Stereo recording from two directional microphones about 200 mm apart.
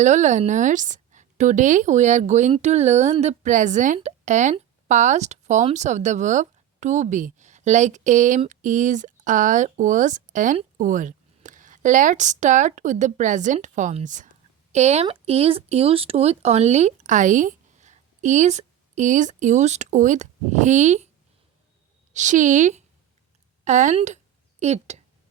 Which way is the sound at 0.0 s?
35° right (ahead or behind).